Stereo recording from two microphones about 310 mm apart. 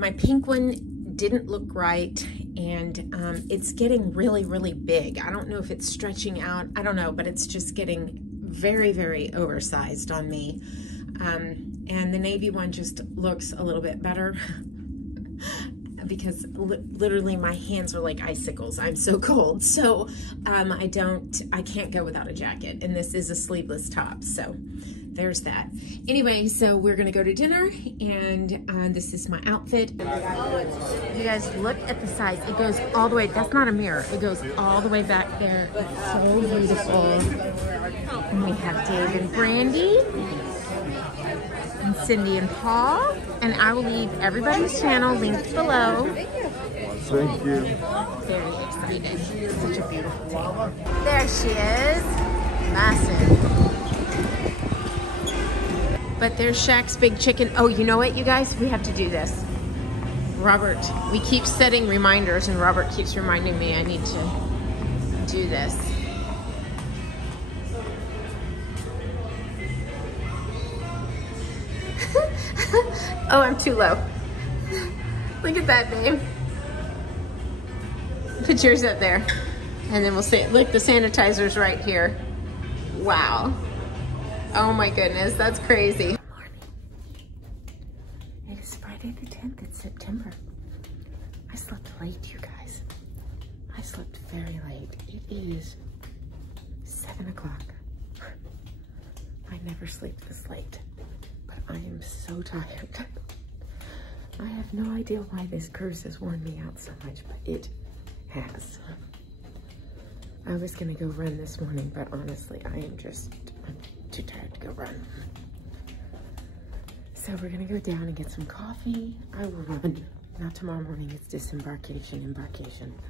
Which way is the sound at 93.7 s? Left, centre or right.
Centre.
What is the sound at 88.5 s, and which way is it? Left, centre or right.
Speech, centre.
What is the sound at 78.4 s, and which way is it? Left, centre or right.
A woman's voice, centre.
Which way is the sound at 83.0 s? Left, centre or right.
Centre.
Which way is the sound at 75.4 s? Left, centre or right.
Centre.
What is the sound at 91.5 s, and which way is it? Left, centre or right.
Whispering, centre.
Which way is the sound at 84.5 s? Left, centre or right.
Centre.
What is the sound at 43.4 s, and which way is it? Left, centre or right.
A woman's voice, centre.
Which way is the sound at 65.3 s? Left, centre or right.
Centre.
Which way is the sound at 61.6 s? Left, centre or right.
Centre.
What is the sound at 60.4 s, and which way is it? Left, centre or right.
A woman's voice, centre.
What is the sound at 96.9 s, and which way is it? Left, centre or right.
Speech, centre.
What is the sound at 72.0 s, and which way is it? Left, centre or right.
Whimper, centre.